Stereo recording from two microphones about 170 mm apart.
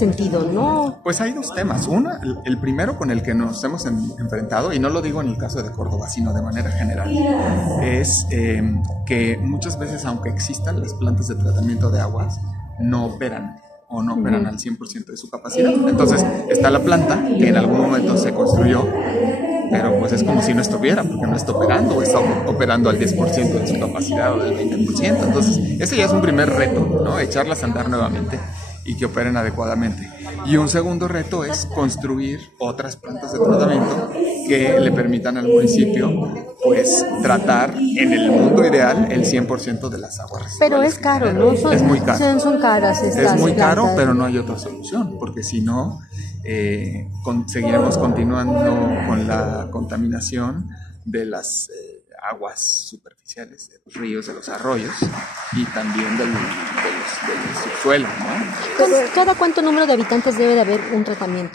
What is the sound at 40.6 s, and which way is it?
Speech, 20° left (ahead or behind).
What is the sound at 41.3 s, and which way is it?
Speech, 20° left (ahead or behind).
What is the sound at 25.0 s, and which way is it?
Speech, centre (ahead or behind).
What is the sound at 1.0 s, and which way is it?
Speech, 5° right (ahead or behind).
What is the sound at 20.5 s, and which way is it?
Speech, centre (ahead or behind).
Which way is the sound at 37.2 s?
Centre (ahead or behind).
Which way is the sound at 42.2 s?
20° left (ahead or behind).